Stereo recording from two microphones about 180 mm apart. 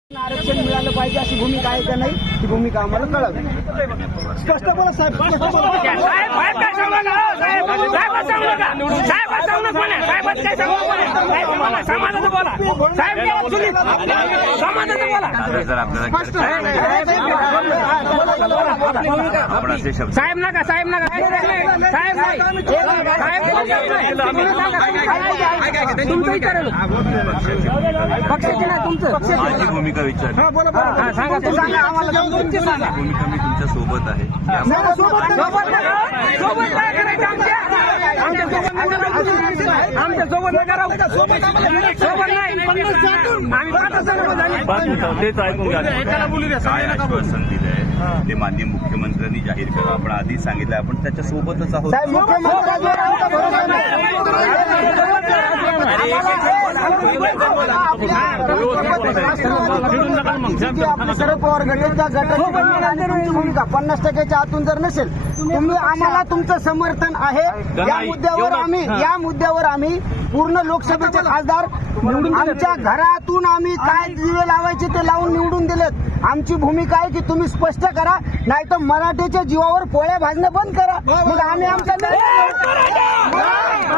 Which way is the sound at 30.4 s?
65° left (ahead or behind).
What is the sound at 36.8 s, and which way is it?
Speech, 10° right (ahead or behind).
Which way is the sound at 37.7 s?
65° left (ahead or behind).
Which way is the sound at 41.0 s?
65° left (ahead or behind).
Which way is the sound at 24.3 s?
70° left (ahead or behind).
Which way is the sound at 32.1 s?
40° left (ahead or behind).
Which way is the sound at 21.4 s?
65° left (ahead or behind).